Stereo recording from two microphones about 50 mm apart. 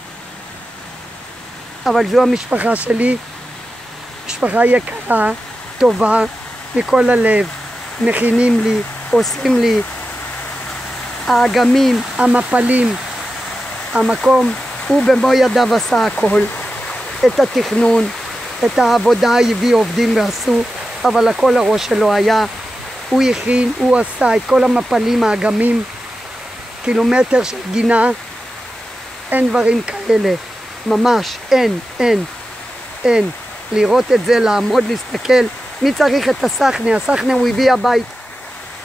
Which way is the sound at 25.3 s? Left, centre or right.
Right.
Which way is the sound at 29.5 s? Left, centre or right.
Centre.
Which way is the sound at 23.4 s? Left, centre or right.
Right.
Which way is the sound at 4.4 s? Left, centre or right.
Right.